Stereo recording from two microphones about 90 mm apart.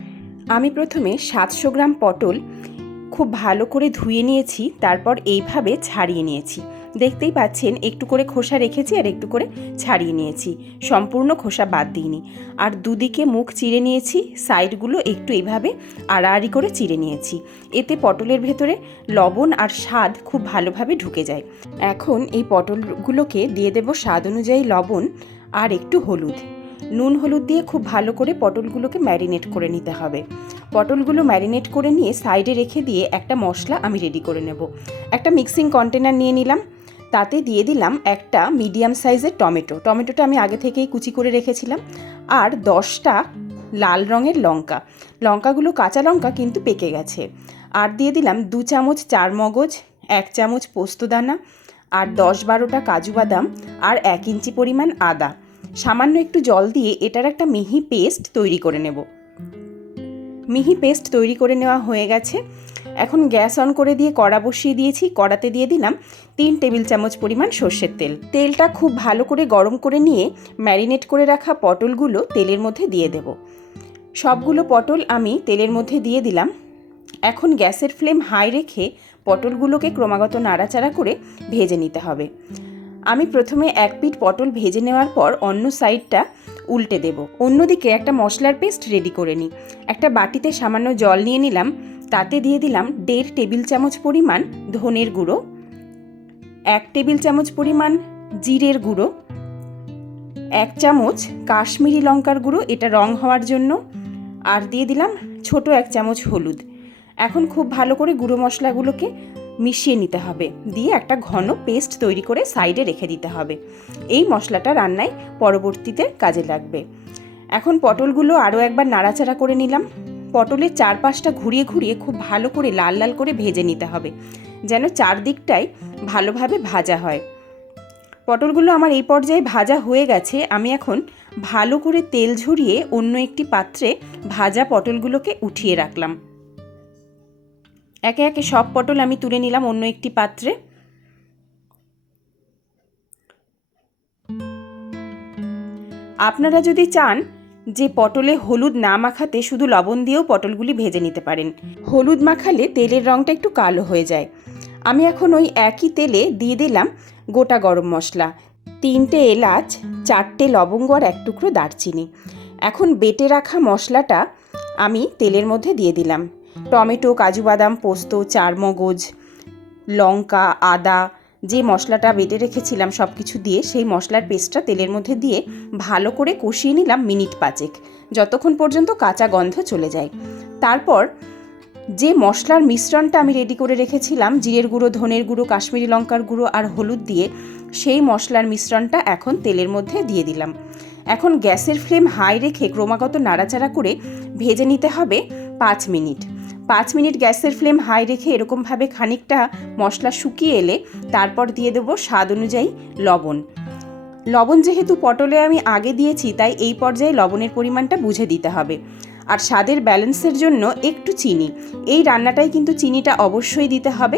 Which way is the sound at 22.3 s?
60° left (ahead or behind).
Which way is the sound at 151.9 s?
70° left (ahead or behind).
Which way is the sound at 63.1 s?
45° left (ahead or behind).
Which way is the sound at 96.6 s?
55° left (ahead or behind).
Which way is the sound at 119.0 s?
50° left (ahead or behind).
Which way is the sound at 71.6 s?
50° left (ahead or behind).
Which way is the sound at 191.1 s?
40° left (ahead or behind).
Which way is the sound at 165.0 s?
45° left (ahead or behind).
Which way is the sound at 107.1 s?
45° left (ahead or behind).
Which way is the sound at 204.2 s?
40° left (ahead or behind).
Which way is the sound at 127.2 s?
Centre (ahead or behind).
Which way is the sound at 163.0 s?
50° left (ahead or behind).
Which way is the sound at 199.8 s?
35° left (ahead or behind).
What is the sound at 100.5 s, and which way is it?
Speech, 55° left (ahead or behind).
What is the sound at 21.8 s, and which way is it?
Speech, 75° left (ahead or behind).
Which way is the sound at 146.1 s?
40° left (ahead or behind).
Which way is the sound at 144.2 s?
Centre (ahead or behind).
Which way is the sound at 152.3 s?
90° left.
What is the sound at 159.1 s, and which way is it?
A woman's voice, 75° left (ahead or behind).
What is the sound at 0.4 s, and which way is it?
A woman's voice, 50° left (ahead or behind).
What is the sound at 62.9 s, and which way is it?
Music, 45° left (ahead or behind).